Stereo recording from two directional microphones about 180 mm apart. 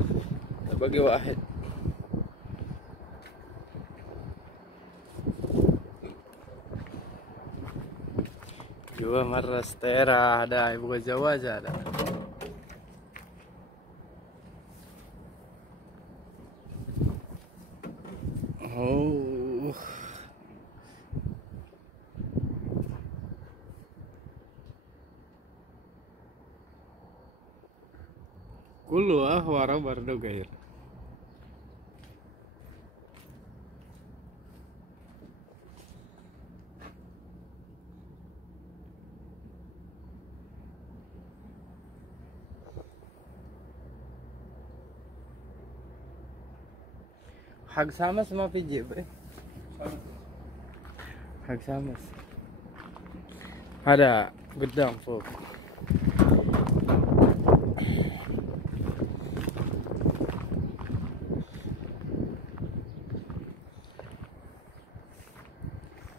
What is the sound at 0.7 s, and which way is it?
Speech, 35° left (ahead or behind).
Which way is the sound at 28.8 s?
40° right (ahead or behind).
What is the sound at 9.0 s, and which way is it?
Speech, 35° left (ahead or behind).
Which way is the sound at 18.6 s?
55° right (ahead or behind).